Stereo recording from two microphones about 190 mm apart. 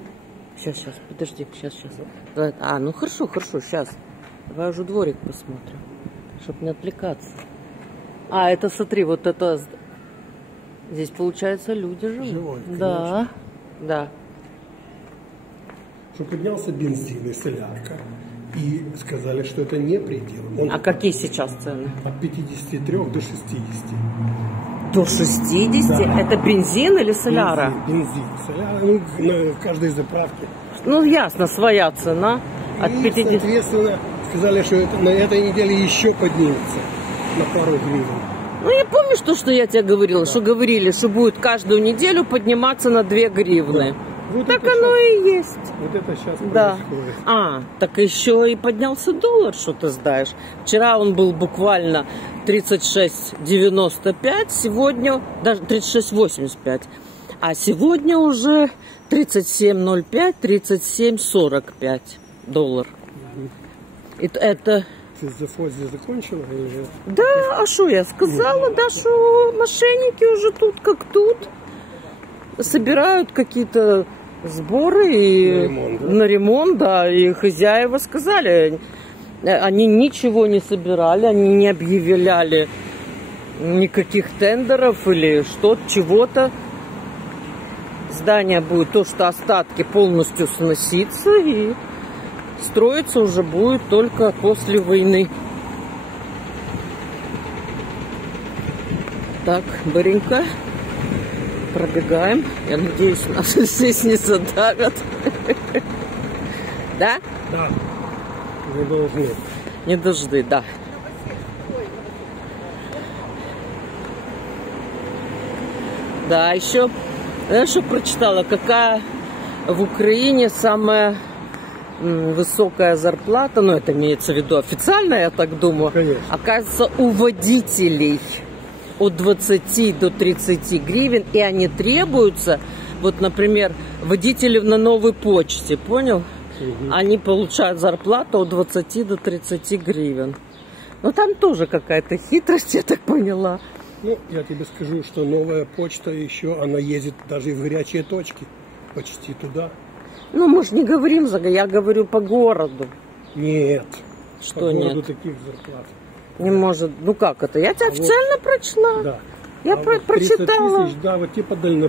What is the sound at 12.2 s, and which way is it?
Speech, 30° right (ahead or behind).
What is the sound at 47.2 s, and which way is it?
Speech, 20° right (ahead or behind).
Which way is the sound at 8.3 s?
10° right (ahead or behind).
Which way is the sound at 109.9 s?
25° right (ahead or behind).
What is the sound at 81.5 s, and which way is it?
Speech, 15° right (ahead or behind).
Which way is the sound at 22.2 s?
65° right (ahead or behind).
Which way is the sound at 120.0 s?
25° right (ahead or behind).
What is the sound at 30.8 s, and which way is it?
Speech, 15° right (ahead or behind).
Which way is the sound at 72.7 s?
20° right (ahead or behind).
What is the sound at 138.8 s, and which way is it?
Speech, 30° right (ahead or behind).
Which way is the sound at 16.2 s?
65° right (ahead or behind).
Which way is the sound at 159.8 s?
15° right (ahead or behind).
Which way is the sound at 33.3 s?
70° right (ahead or behind).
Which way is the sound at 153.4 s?
70° right (ahead or behind).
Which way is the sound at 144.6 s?
70° right (ahead or behind).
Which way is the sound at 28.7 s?
70° right (ahead or behind).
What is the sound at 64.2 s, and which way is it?
Speech, 25° right (ahead or behind).